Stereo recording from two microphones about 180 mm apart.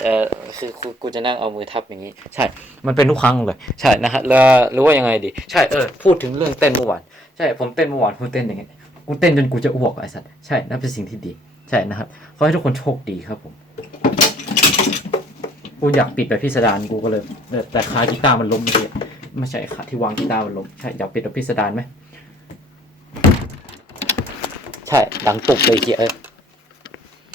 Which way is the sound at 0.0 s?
10° right (ahead or behind).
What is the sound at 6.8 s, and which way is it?
Speech, centre (ahead or behind).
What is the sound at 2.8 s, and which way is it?
Speech, 5° left (ahead or behind).